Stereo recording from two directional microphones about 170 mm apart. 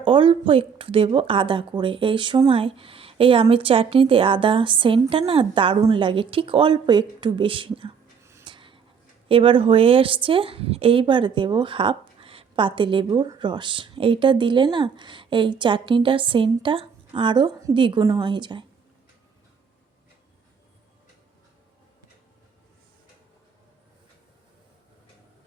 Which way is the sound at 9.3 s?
30° right (ahead or behind).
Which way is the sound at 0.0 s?
30° right (ahead or behind).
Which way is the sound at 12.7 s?
30° right (ahead or behind).